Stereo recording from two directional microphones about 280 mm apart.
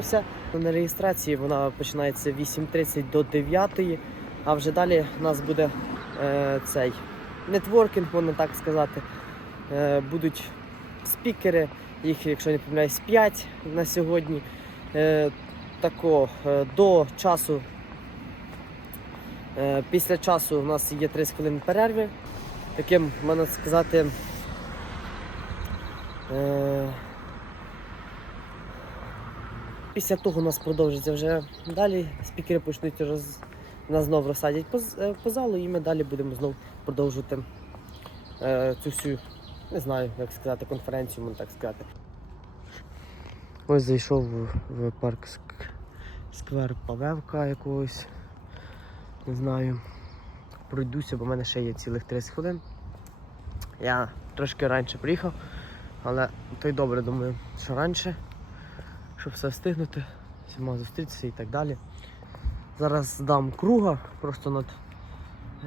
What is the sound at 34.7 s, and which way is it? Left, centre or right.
Speech, right.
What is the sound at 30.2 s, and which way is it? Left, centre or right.
Speech, centre.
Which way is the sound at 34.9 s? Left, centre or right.
Centre.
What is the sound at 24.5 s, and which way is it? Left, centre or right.
Vehicle, centre.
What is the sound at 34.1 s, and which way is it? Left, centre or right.
Speech, centre.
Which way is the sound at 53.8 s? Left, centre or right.
Centre.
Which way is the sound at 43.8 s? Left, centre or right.
Centre.